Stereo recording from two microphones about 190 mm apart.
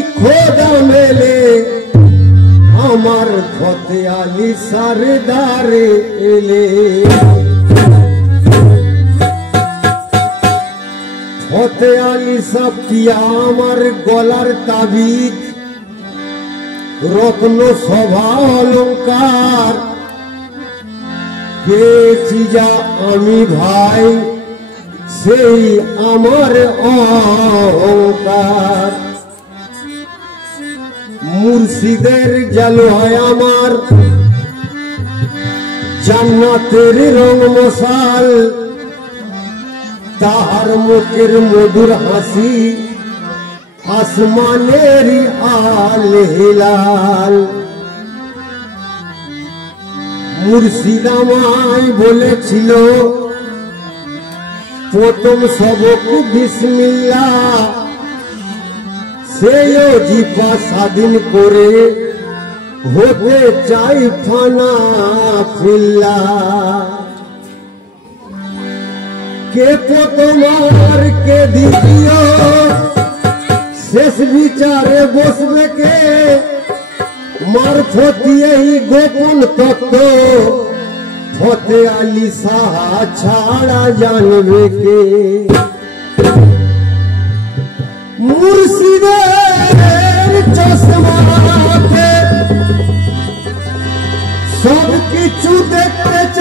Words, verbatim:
খোদা মেলে আমার ফতে আলী সরদারে এলে ফতে আলী সাপিয়া আমার গলার তাবিজ রত্ন সভা অলঙ্কার পেয়েছি যা আমি ভাই সেই আমার অহংকার মুর্শিদের জালো হয় আমার জান্নাতের রং মশাল তাহার মুখের মধুর হাসি আসমানের আল হিলাল মুর্শিদ আমায় বলেছিল প্রথম সবক বিসমিল্লাহ সেই জিপা স্বাধীন করে হতে চাই ফানা ফিল্লা কে প্রথমার কে দ্বিতীয় শেষ বিচারে বসবে কে মারফতি এই গোপন তত্ত্ব ফতে আলী সাহা ছাড়া জানবে কে মুর্শিদের চশমাতে সব কিছু দেখতে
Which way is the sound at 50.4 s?
40° right (ahead or behind).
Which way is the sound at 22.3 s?
40° right (ahead or behind).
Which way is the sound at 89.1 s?
40° right (ahead or behind).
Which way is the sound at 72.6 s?
40° right (ahead or behind).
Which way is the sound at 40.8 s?
40° right (ahead or behind).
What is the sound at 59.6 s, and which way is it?
Music, 40° right (ahead or behind).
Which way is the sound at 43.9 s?
40° right (ahead or behind).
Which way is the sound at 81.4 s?
40° right (ahead or behind).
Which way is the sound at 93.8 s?
40° right (ahead or behind).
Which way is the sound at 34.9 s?
40° right (ahead or behind).